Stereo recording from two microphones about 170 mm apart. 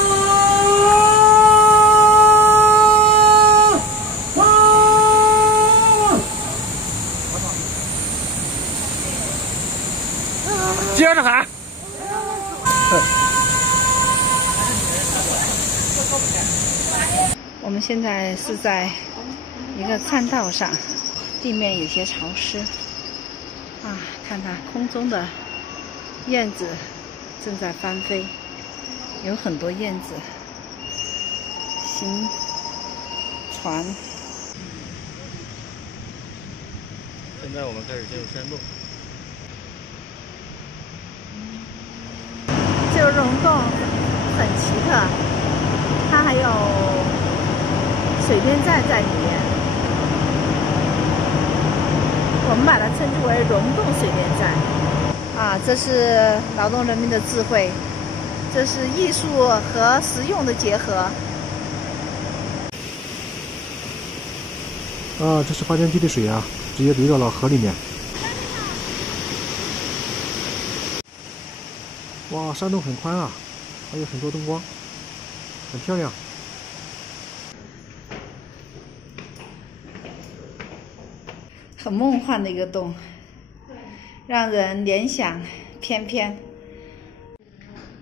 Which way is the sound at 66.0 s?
Centre (ahead or behind).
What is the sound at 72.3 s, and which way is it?
Speech, centre (ahead or behind).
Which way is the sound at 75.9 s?
Centre (ahead or behind).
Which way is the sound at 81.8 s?
25° left (ahead or behind).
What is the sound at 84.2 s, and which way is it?
A woman's voice, 20° left (ahead or behind).